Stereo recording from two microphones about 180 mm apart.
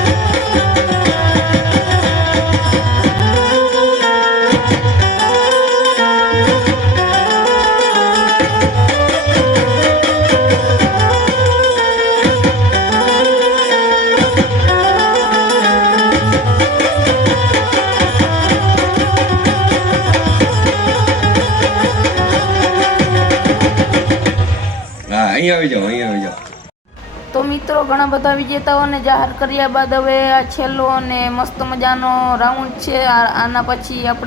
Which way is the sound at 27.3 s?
20° left (ahead or behind).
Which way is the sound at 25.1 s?
90° right.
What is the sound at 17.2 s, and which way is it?
Music, 85° right.